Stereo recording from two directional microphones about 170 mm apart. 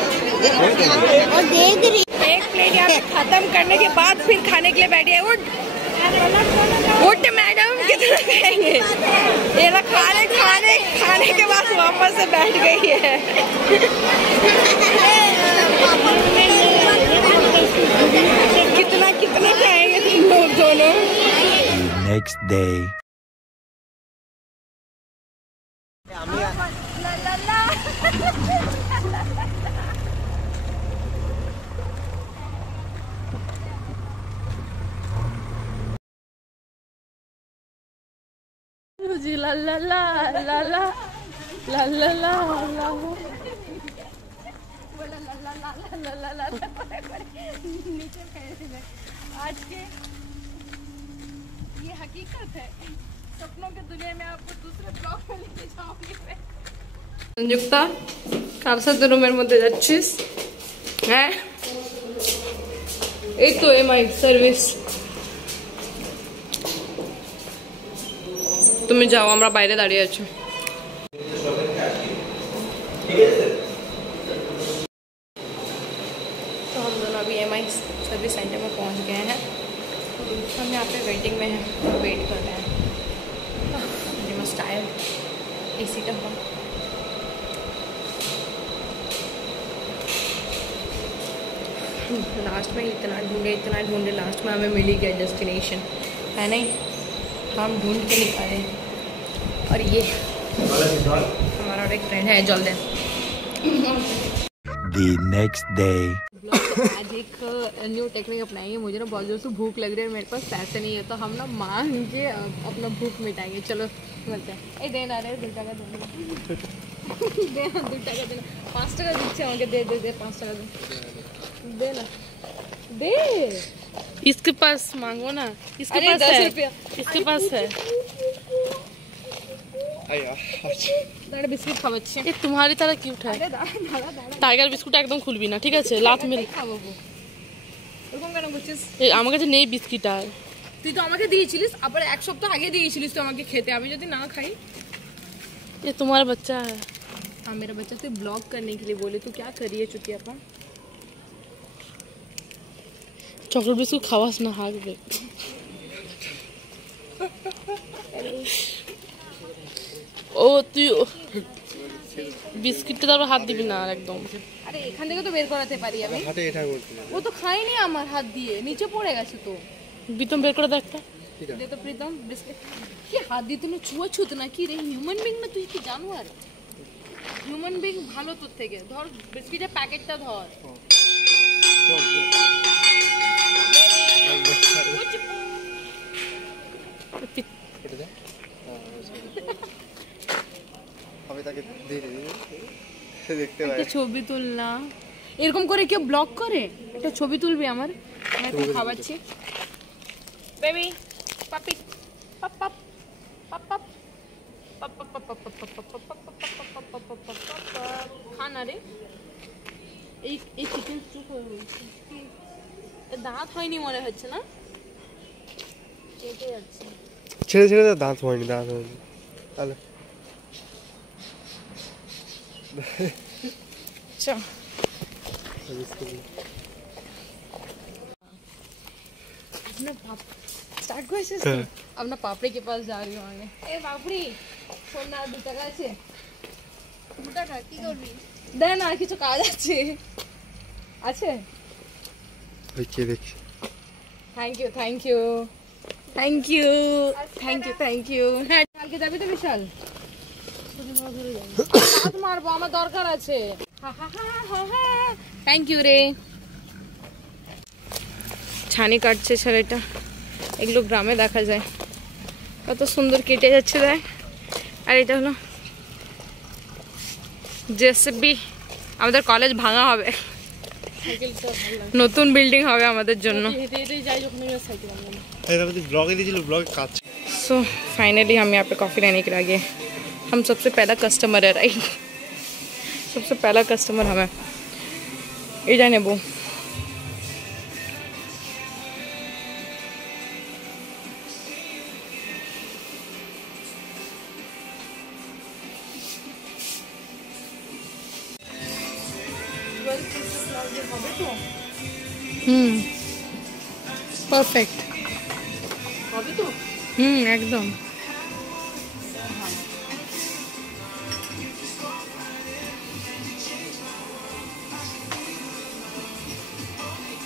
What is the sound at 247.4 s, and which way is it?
A woman's voice, 5° left (ahead or behind).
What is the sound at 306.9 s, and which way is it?
Speech, 10° left (ahead or behind).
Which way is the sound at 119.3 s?
50° left (ahead or behind).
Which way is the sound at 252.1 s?
15° right (ahead or behind).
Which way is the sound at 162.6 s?
35° left (ahead or behind).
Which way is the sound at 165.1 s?
25° left (ahead or behind).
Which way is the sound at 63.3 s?
30° left (ahead or behind).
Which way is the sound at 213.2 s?
5° left (ahead or behind).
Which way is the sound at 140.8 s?
90° left.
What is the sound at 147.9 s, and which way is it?
Speech, 30° left (ahead or behind).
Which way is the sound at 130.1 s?
75° left (ahead or behind).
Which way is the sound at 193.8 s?
35° left (ahead or behind).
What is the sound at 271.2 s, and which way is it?
Speech, 60° right (ahead or behind).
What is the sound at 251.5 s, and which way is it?
Speech, 5° left (ahead or behind).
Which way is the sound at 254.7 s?
50° left (ahead or behind).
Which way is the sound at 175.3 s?
5° left (ahead or behind).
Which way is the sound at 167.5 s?
20° left (ahead or behind).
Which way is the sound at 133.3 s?
55° left (ahead or behind).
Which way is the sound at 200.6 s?
5° right (ahead or behind).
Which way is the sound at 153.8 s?
50° left (ahead or behind).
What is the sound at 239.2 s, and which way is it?
A woman's voice, 50° left (ahead or behind).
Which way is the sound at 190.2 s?
30° left (ahead or behind).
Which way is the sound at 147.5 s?
55° left (ahead or behind).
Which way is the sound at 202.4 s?
Centre (ahead or behind).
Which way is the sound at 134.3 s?
30° left (ahead or behind).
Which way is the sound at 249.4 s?
50° left (ahead or behind).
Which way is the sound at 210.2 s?
40° right (ahead or behind).